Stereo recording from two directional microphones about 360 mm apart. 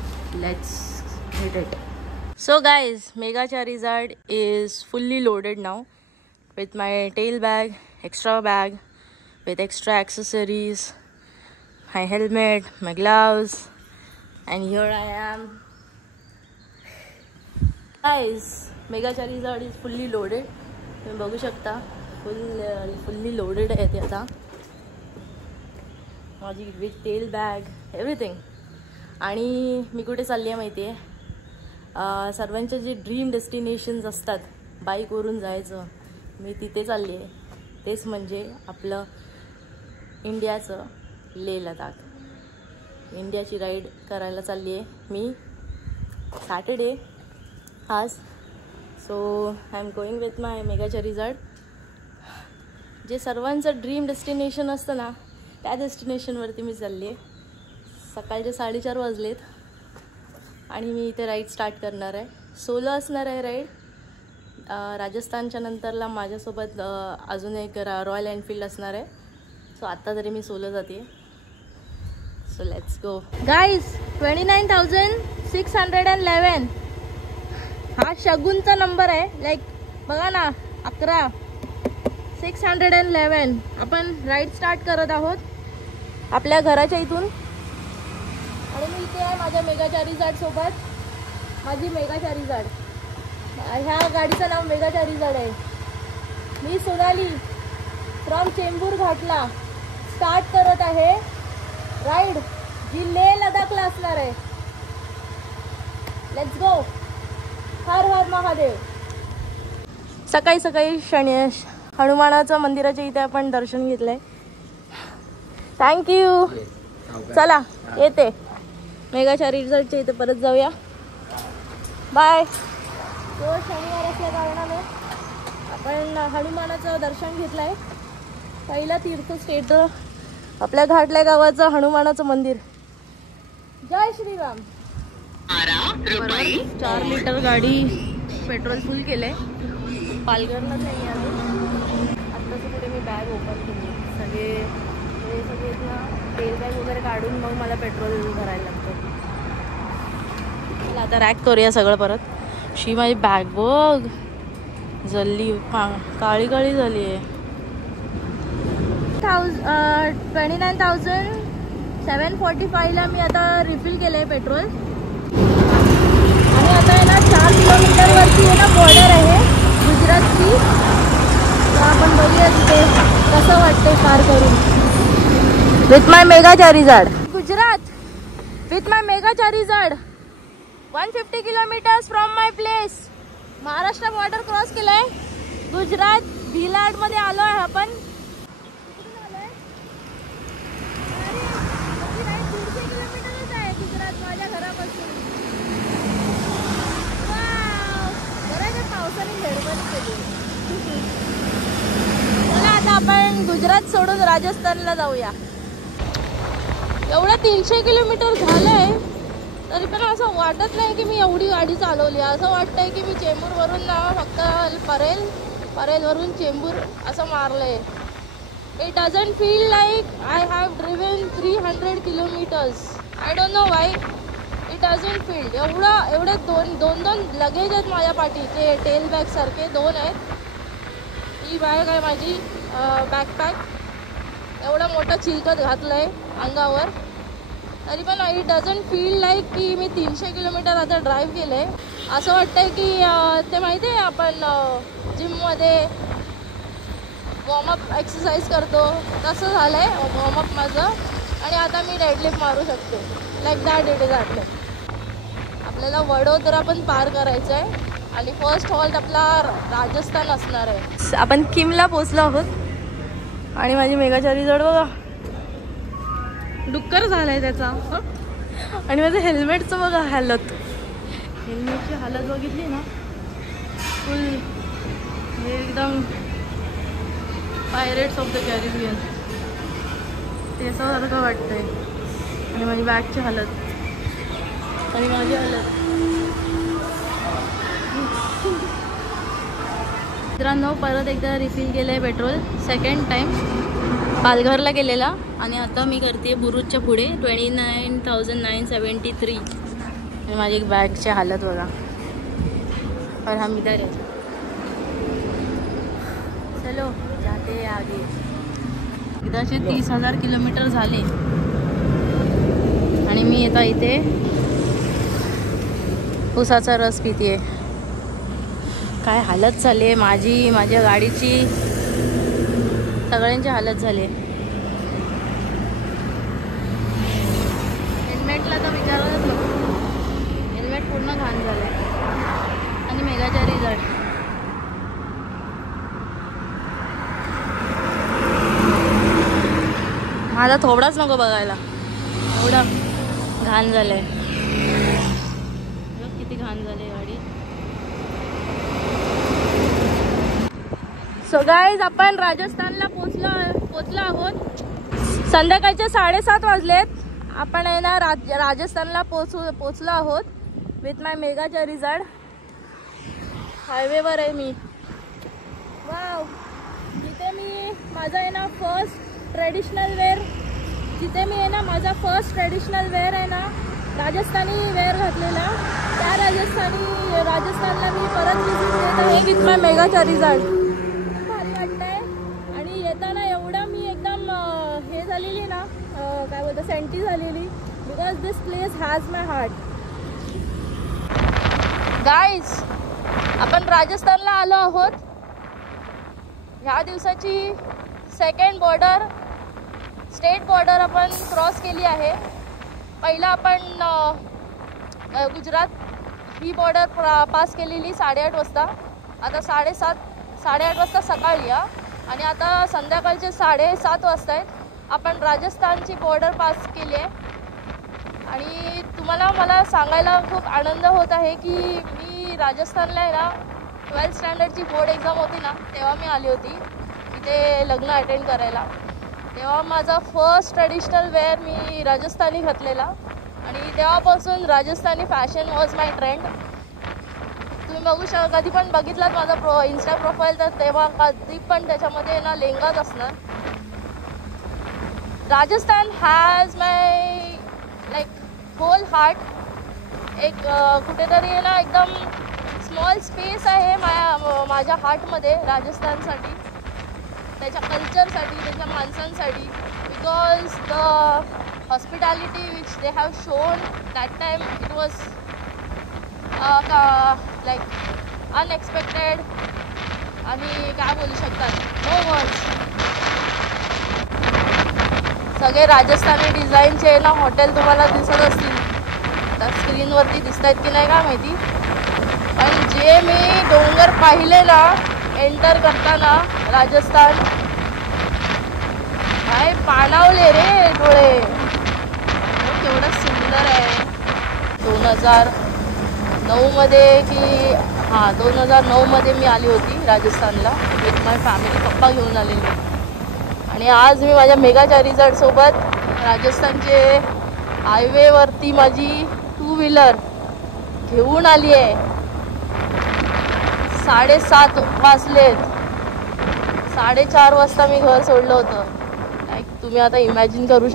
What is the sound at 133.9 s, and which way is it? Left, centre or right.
A man's voice, centre.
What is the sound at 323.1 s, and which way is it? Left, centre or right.
Speech, centre.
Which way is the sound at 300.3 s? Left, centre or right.
Centre.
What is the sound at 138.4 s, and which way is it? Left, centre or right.
A man's voice, centre.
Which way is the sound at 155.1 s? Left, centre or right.
Centre.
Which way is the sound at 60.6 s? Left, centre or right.
Centre.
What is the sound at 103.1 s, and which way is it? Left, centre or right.
Speech, centre.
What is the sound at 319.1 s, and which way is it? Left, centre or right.
Speech, centre.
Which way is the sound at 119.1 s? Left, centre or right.
Centre.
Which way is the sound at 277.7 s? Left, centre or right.
Centre.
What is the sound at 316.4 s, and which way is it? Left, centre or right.
Speech, centre.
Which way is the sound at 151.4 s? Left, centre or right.
Centre.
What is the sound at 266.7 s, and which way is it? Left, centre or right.
Speech, centre.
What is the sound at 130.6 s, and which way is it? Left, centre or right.
A man's voice, centre.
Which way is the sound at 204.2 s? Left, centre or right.
Centre.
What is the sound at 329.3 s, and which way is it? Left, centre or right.
Vehicle, centre.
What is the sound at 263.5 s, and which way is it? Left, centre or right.
Speech, centre.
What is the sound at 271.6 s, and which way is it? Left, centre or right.
Speech, centre.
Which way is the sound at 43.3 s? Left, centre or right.
Centre.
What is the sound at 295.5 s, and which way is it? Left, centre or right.
Speech, centre.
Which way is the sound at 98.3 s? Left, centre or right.
Centre.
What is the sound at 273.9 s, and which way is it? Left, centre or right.
Speech, centre.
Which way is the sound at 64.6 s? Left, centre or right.
Centre.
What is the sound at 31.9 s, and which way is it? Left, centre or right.
A woman's voice, centre.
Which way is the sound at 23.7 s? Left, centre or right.
Centre.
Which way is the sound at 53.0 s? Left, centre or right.
Centre.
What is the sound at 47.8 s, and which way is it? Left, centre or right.
A woman's voice, centre.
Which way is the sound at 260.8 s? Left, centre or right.
Centre.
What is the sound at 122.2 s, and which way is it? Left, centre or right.
Speech, centre.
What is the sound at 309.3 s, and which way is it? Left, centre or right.
Speech, centre.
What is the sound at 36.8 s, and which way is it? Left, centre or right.
A woman's voice, centre.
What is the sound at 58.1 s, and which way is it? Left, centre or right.
A woman's voice, centre.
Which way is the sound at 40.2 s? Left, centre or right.
Centre.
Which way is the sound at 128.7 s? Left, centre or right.
Centre.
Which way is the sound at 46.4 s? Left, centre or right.
Centre.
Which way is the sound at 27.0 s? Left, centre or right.
Centre.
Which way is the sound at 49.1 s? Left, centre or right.
Centre.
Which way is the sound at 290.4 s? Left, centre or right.
Centre.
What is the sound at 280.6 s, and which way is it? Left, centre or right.
Speech, centre.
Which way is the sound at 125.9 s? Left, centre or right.
Centre.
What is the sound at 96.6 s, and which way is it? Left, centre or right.
Speech, centre.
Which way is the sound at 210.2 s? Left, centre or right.
Centre.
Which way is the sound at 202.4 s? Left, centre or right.
Centre.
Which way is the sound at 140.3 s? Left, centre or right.
Centre.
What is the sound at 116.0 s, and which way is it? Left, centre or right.
A woman's voice, centre.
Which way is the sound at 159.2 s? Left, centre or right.
Centre.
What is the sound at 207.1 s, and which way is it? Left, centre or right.
Speech, centre.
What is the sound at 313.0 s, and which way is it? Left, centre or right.
Speech, centre.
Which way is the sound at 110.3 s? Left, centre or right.
Centre.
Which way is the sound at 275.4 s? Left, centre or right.
Centre.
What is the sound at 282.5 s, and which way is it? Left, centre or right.
Speech, centre.